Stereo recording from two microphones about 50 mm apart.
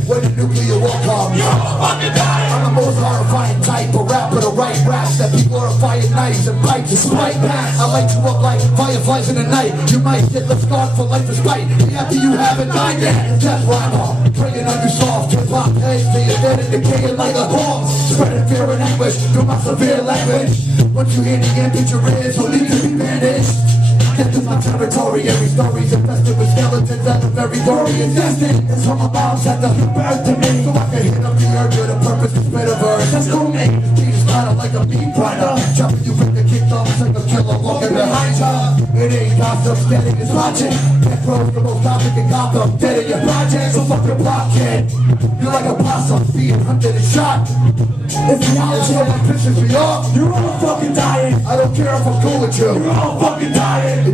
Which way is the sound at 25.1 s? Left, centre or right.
Centre.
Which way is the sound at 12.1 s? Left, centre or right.
Centre.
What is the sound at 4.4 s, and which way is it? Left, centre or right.
Music, centre.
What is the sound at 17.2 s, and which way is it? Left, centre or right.
Music, left.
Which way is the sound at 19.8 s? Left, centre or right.
Centre.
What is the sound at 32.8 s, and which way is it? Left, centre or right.
Music, centre.